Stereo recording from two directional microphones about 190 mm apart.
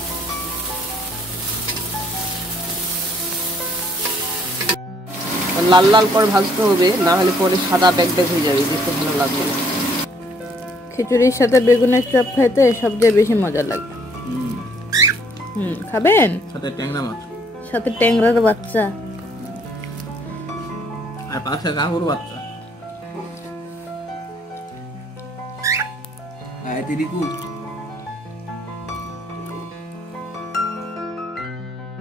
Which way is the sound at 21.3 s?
20° left (ahead or behind).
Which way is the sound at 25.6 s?
15° right (ahead or behind).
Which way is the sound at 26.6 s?
45° left (ahead or behind).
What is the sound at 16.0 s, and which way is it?
Speech, 10° left (ahead or behind).